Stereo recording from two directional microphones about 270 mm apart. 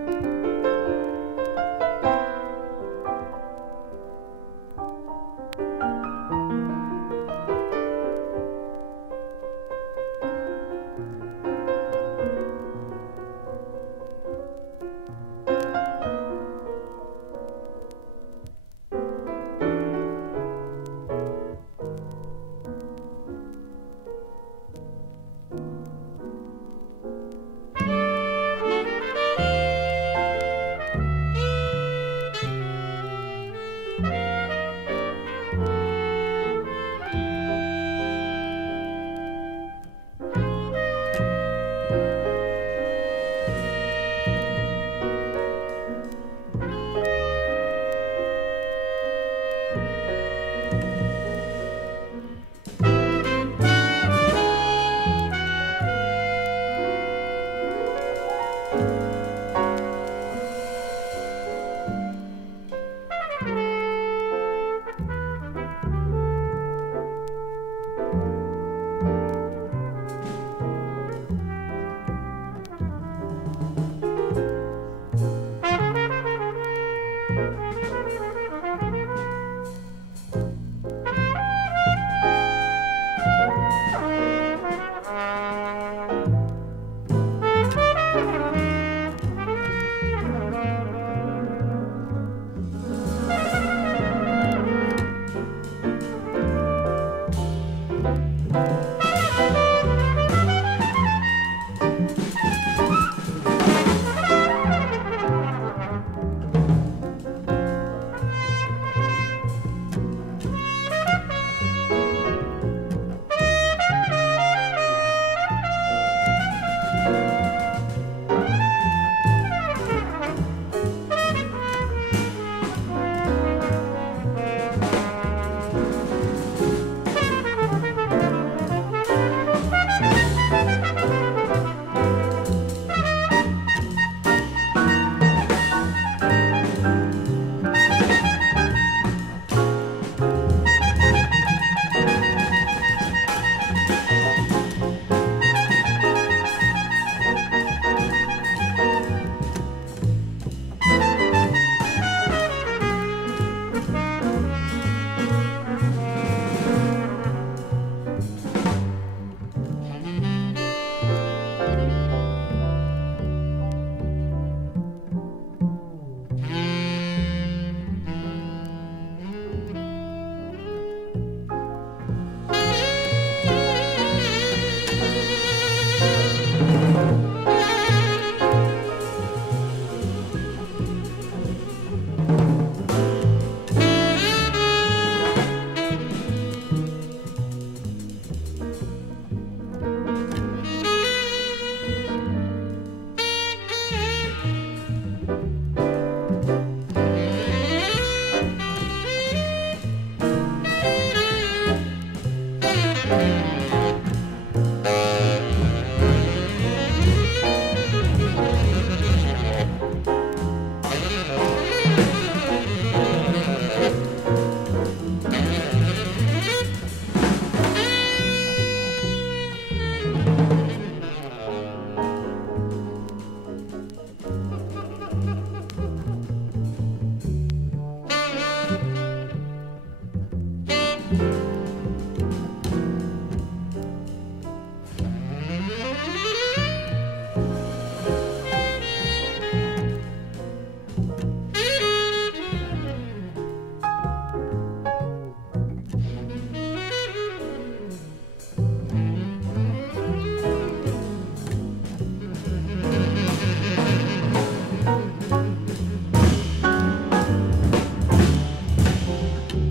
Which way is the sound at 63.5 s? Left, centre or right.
Centre.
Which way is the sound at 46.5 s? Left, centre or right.
Centre.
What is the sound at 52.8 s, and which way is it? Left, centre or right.
Music, centre.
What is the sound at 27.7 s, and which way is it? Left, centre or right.
Music, centre.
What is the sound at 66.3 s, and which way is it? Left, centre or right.
Music, centre.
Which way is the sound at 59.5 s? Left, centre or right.
Centre.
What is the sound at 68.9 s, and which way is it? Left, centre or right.
Music, centre.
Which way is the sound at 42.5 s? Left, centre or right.
Right.